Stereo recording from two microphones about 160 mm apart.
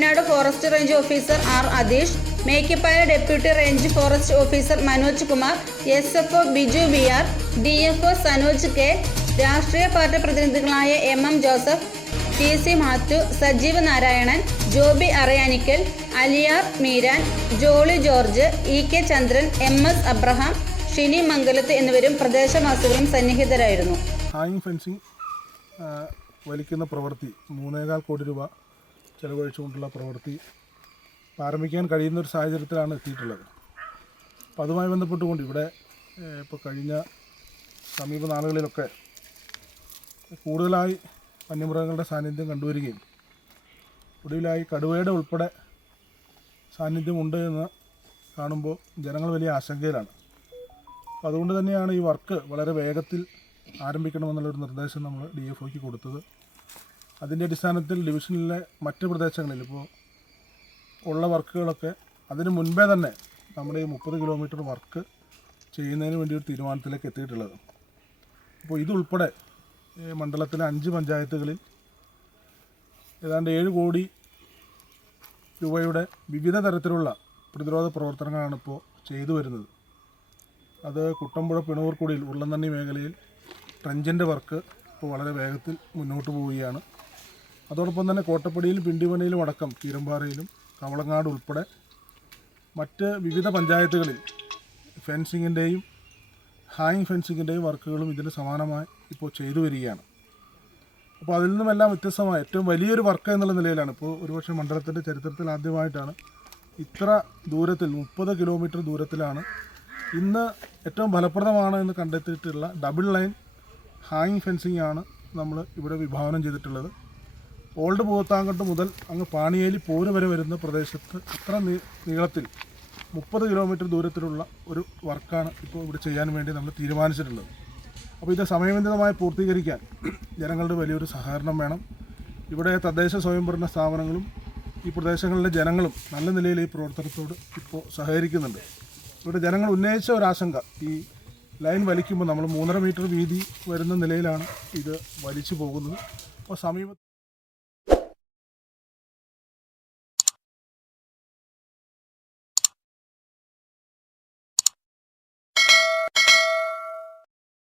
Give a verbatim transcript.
Nadu Forest Range Officer R. Adish, Mekipaya Deputy Range Forest Officer Manoj Kumar, S F O Biju B R, D F O Sanuj K, Rashtriya Party Prathinidhikalaya M M Joseph, T C Mathu, Sajeev Narayanan, Joby Arayanikal, Aliyar Meeran, Jolly George, E K Chandran, M S Abraham, Shini Mangalathu എന്നിവരും പ്രദേശവാസികളും സന്നിഹിതരായിരുന്നു. ഹാങ്ങിങ് fencing വലിക്കുന്ന പ്രവൃത്തി മൂന്നേകാൽ കോടി രൂപ ചെലവഴിച്ചുകൊണ്ടുള്ള പ്രവൃത്തി ആരംഭിക്കാൻ കഴിയുന്ന ഒരു സാഹചര്യത്തിലാണ് എത്തിയിട്ടുള്ളത്. അപ്പോൾ അതുമായി ബന്ധപ്പെട്ടുകൊണ്ട് ഇവിടെ ഇപ്പോൾ കഴിഞ്ഞ സമീപ നാളുകളിലൊക്കെ കൂടുതലായി വന്യമൃഗങ്ങളുടെ സാന്നിധ്യം കണ്ടുവരികയും ഒടുവിലായി കടുവയുടെ ഉൾപ്പെടെ സാന്നിധ്യമുണ്ട് എന്ന് കാണുമ്പോൾ ജനങ്ങൾ വലിയ ആശങ്കയിലാണ്. അപ്പോൾ അതുകൊണ്ട് തന്നെയാണ് ഈ വർക്ക് വളരെ വേഗത്തിൽ ആരംഭിക്കണമെന്നുള്ളൊരു നിർദ്ദേശം നമ്മൾ ഡി എഫ് ഒക്ക് കൊടുത്തത്. അതിൻ്റെ അടിസ്ഥാനത്തിൽ ഡിവിഷനിലെ മറ്റ് പ്രദേശങ്ങളിൽ ഇപ്പോൾ ഉള്ള വർക്കുകളൊക്കെ അതിന് മുൻപേ തന്നെ നമ്മുടെ ഈ മുപ്പത് കിലോമീറ്റർ വർക്ക് ചെയ്യുന്നതിന് വേണ്ടി ഒരു തീരുമാനത്തിലേക്ക് എത്തിയിട്ടുള്ളത്. അപ്പോൾ ഇതുൾപ്പെടെ മണ്ഡലത്തിലെ അഞ്ച് പഞ്ചായത്തുകളിൽ ഏതാണ്ട് ഏഴ് കോടി രൂപയുടെ വിവിധ തരത്തിലുള്ള പ്രതിരോധ പ്രവർത്തനങ്ങളാണ് ഇപ്പോൾ ചെയ്തു വരുന്നത്. അത് കുട്ടമ്പുഴ പിണൂർക്കുടിയിൽ ഉരുളന്നണ്ണി മേഖലയിൽ ട്രഞ്ചിൻ്റെ വർക്ക് ഇപ്പോൾ വളരെ വേഗത്തിൽ മുന്നോട്ട് പോവുകയാണ്. അതോടൊപ്പം തന്നെ കോട്ടപ്പടിയിലും പിണ്ടിമനയിലും അടക്കം കീരമ്പാറയിലും കവളങ്ങാട് ഉൾപ്പെടെ മറ്റ് വിവിധ പഞ്ചായത്തുകളിൽ ഫെൻസിങ്ങിൻ്റെയും ഹാങ്ങിങ് ഫെൻസിങ്ങിൻ്റെയും വർക്കുകളും ഇതിന് സമാനമായി ഇപ്പോൾ ചെയ്തു വരികയാണ്. അപ്പോൾ അതിൽ നിന്നുമെല്ലാം വ്യത്യസ്തമായ ഏറ്റവും വലിയൊരു വർക്ക് എന്നുള്ള നിലയിലാണ് ഇപ്പോൾ ഒരുപക്ഷെ മണ്ഡലത്തിൻ്റെ ചരിത്രത്തിൽ ആദ്യമായിട്ടാണ് ഇത്ര ദൂരത്തിൽ മുപ്പത് കിലോമീറ്റർ ദൂരത്തിലാണ് ഇന്ന് ഏറ്റവും ഫലപ്രദമാണ് എന്ന് കണ്ടെത്തിയിട്ടുള്ള ഡബിൾ ലൈൻ ഹാങ്ങിങ് ഫെൻസിങ് ആണ് നമ്മൾ ഇവിടെ വിഭാവനം ചെയ്തിട്ടുള്ളത്. ഓൾഡ് പൂവത്താങ്കട്ട് മുതൽ അങ്ങ് പാണിയേലി പോര് വരെ വരുന്ന പ്രദേശത്ത് ഇത്ര നീളത്തിൽ മുപ്പത് കിലോമീറ്റർ ദൂരത്തിലുള്ള ഒരു വർക്കാണ് ഇപ്പോൾ ഇവിടെ ചെയ്യാൻ വേണ്ടി നമ്മൾ തീരുമാനിച്ചിട്ടുള്ളത്. അപ്പോൾ ഇത് സമയബന്ധിതമായി പൂർത്തീകരിക്കാൻ ജനങ്ങളുടെ വലിയൊരു സഹകരണം വേണം. ഇവിടെ തദ്ദേശ സ്വയംഭരണ സ്ഥാപനങ്ങളും ഈ പ്രദേശങ്ങളിലെ ജനങ്ങളും നല്ല നിലയിൽ ഈ പ്രവർത്തനത്തോട് ഇപ്പോൾ സഹകരിക്കുന്നുണ്ട്. ഇവിടെ ജനങ്ങൾ ഉന്നയിച്ച ഒരാശങ്ക ഈ ലൈൻ വലിക്കുമ്പോൾ നമ്മൾ മൂന്നര മീറ്റർ വീതി വരുന്ന നിലയിലാണ് ഇത് വലിച്ചു പോകുന്നത്. അപ്പോൾ സമീപ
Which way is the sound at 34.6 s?
30° left (ahead or behind).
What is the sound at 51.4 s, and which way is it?
Speech, 30° left (ahead or behind).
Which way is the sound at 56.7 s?
15° left (ahead or behind).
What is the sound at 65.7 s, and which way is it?
Speech, 30° left (ahead or behind).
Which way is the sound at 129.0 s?
20° left (ahead or behind).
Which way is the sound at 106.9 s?
5° left (ahead or behind).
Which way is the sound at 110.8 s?
30° left (ahead or behind).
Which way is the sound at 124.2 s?
10° left (ahead or behind).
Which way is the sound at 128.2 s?
25° left (ahead or behind).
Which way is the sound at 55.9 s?
15° left (ahead or behind).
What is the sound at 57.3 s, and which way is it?
Speech, 30° left (ahead or behind).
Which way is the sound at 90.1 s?
30° left (ahead or behind).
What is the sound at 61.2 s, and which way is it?
Speech, 30° left (ahead or behind).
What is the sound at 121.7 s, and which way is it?
A man's voice, 25° left (ahead or behind).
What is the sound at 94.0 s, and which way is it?
Music, 30° right (ahead or behind).